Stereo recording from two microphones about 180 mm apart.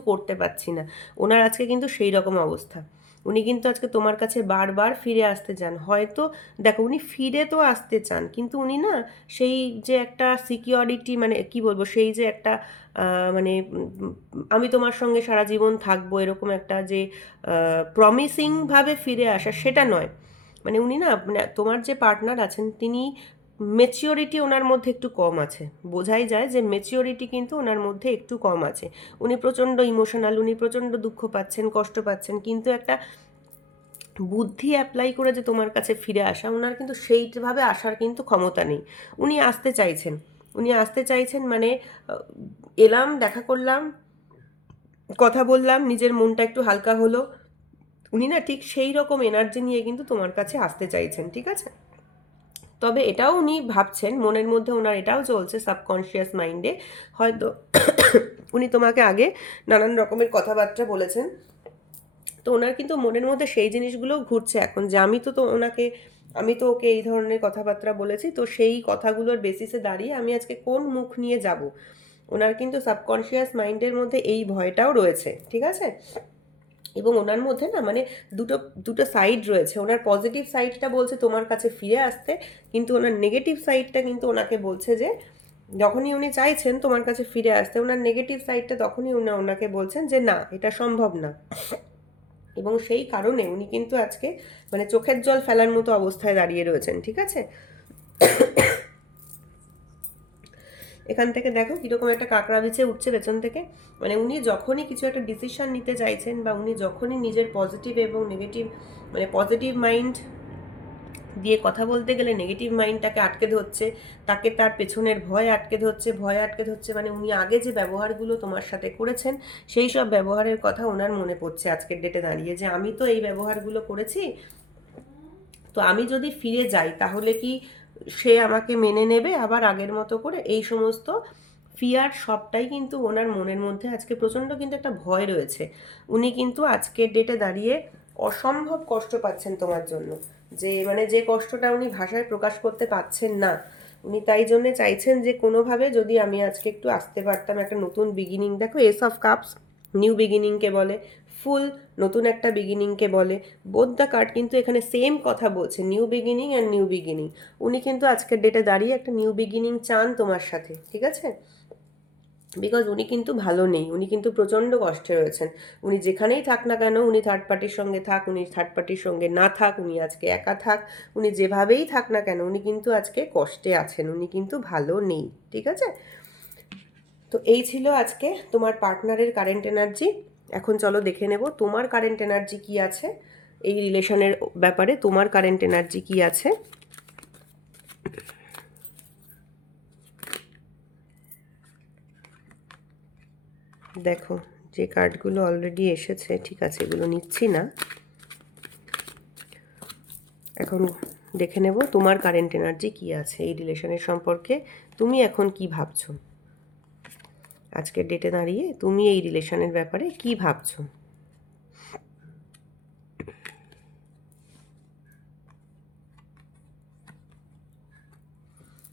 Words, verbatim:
করতে পারছি না। ওনার আজকে কিন্তু সেই রকম অবস্থা। উনি কিন্তু আজকে তোমার কাছে বারবার ফিরে আসতে চান। হয়তো দেখো উনি ফিরে তো আসতে চান, কিন্তু উনি না সেই যে একটা সিকিউরিটি, মানে কি বলবো, সেই যে একটা মানে আমি তোমার সঙ্গে সারা জীবন থাকবো এরকম একটা যে প্রমিসিংভাবে ফিরে আসা, সেটা নয়। মানে উনি না, মানে তোমার যে পার্টনার আছেন তিনি ম্যাচিওরিটি ওনার মধ্যে একটু কম আছে, বোঝাই যায় যে ম্যাচিওরিটি কিন্তু ওনার মধ্যে একটু কম আছে। উনি প্রচণ্ড ইমোশনাল, উনি প্রচণ্ড দুঃখ পাচ্ছেন, কষ্ট পাচ্ছেন, কিন্তু একটা বুদ্ধি অ্যাপ্লাই করে যে তোমার কাছে ফিরে আসা, ওনার কিন্তু সেইভাবে আসার কিন্তু ক্ষমতা নেই। উনি আসতে চাইছেন, উনি আসতে চাইছেন মানে এলাম, দেখা করলাম, কথা বললাম, নিজের মনটা একটু হালকা হলো, উনি না ঠিক সেই রকম এনার্জি নিয়ে কিন্তু তোমার কাছে আসতে চাইছেন, ঠিক আছে? তবে এটাও উনি ভাবছেন, মনের মধ্যে ওনার এটাও চলছে সাবকনশিয়াস মাইন্ডে, হয়তো উনি তোমাকে আগে নানান রকমের কথাবার্তা বলেছেন, তো ওনার কিন্তু মনের মধ্যে সেই জিনিসগুলোও ঘুরছে এখন, যে আমি তো তো ওনাকে আমি তো ওকে এই ধরনের কথাবার্তা বলেছি, তো সেই কথাগুলোর বেসিসে দাঁড়িয়ে আমি আজকে কোন মুখ নিয়ে যাব। ওনার কিন্তু সাবকনশিয়াস মাইন্ডের মধ্যে এই ভয়টাও রয়েছে, ঠিক আছে? এবং ওনার মধ্যে না মানে দুটো দুটো সাইড রয়েছে। ওনার পজিটিভ সাইডটা বলছে তোমার কাছে ফিরে আসতে, কিন্তু ওনার নেগেটিভ সাইডটা কিন্তু ওনাকে বলছে যে যখনই উনি চাইছেন তোমার কাছে ফিরে আসতে, ওনার নেগেটিভ সাইডটা তখনই উনি ওনাকে বলছেন যে না, এটা সম্ভব না। এবং সেই কারণে উনি কিন্তু আজকে মানে চোখের জল ফেলার মতো অবস্থায় দাঁড়িয়ে রয়েছেন, ঠিক আছে? এখান থেকে দেখো কীরকম একটা কাঁকড়া বিছে উঠছে পেছন থেকে। মানে উনি যখনই কিছু একটা ডিসিশন নিতে চাইছেন, বা উনি যখনই নিজের পজিটিভ এবং নেগেটিভ, মানে পজিটিভ মাইন্ড দিয়ে কথা বলতে গেলে নেগেটিভ মাইন্ডটাকে আটকে ধরছে, তাকে তার পেছনের ভয় আটকে ধরছে, ভয় আটকে ধরছে মানে উনি আগে যে ব্যবহারগুলো তোমার সাথে করেছেন সেই সব ব্যবহারের কথা ওনার মনে পড়ছে আজকের ডেটে দাঁড়িয়ে, যে আমি তো এই ব্যবহারগুলো করেছি, তো আমি যদি ফিরে যাই তাহলে কি সে আমাকে মেনে নেবে আবার আগের মতো করে? এই সমস্ত ফিয়ার সবটাই কিন্তু ওনার মনের মধ্যে আজকে প্রচণ্ড কিন্তু একটা ভয় রয়েছে। উনি কিন্তু আজকের ডেটে দাঁড়িয়ে অসম্ভব কষ্ট পাচ্ছেন তোমার জন্য, যে মানে যে কষ্টটা উনি ভাষায় প্রকাশ করতে পারছেন না। উনি তাই জন্য চাইছেন যে কোনোভাবে যদি আমি আজকে একটু আসতে পারতাম, একটা নতুন বিগিনিং, দেখো এস অফ কাপস নিউ বিগিনিংকে বলে, ফুল নতুন একটা বিগিনিংকে বলে। বোথ দ্য কার্ড কিন্তু এখানে সেম কথা বলছে, new beginning and new beginning. উনি কিন্তু আজকের ডেটে দাঁড়িয়ে একটা নিউ বিগিনিং চান তোমার সাথে, ঠিক আছে? বিকজ উনি কিন্তু ভালো নেই, উনি কিন্তু প্রচণ্ড কষ্টে রয়েছেন। উনি যেখানেই থাক না কেন, উনি থার্ড পার্টির সঙ্গে থাক, উনি থার্ড পার্টির সঙ্গে না থাক, উনি আজকে একা থাক, উনি যেভাবেই থাক না কেন, উনি কিন্তু আজকে কষ্টে আছেন, উনি কিন্তু ভালো নেই, ঠিক আছে? তো এই ছিল আজকে তোমার পার্টনারের কারেন্ট এনার্জি। এখন চলো দেখে নেব তোমার কারেন্ট এনার্জি কি আছে, এই রিলেশনের ব্যাপারে তোমার কারেন্ট এনার্জি কি আছে। দেখো যে কার্ডগুলো অলরেডি এসেছে, ঠিক আছে, এগুলো নিচ্ছি না, এখন দেখে নেব তোমার কারেন্ট এনার্জি কি আছে এই রিলেশনের সম্পর্কে। তুমি এখন কি ভাবছো আজকের ডেটে দাঁড়িয়ে, তুমি এই রিলেশনের ব্যাপারে কি ভাবছো?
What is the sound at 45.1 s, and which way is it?
Speech, 35° left (ahead or behind).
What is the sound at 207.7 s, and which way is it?
Speech, 45° left (ahead or behind).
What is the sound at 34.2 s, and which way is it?
Speech, 40° left (ahead or behind).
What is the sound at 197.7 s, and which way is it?
Shuffling cards, 20° left (ahead or behind).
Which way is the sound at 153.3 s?
30° left (ahead or behind).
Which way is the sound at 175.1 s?
25° left (ahead or behind).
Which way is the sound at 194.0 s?
50° left (ahead or behind).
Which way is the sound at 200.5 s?
50° left (ahead or behind).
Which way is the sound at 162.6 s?
25° left (ahead or behind).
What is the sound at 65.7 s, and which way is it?
Speech, 35° left (ahead or behind).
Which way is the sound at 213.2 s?
45° left (ahead or behind).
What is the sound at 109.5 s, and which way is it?
A woman's voice, 35° left (ahead or behind).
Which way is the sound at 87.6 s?
30° left (ahead or behind).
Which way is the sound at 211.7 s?
45° left (ahead or behind).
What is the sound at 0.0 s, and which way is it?
Speech, 30° left (ahead or behind).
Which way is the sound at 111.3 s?
45° left (ahead or behind).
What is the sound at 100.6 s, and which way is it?
A woman's voice, 65° left (ahead or behind).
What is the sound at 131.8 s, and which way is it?
Speech, 40° left (ahead or behind).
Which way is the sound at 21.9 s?
35° left (ahead or behind).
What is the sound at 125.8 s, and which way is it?
A woman's voice, 35° left (ahead or behind).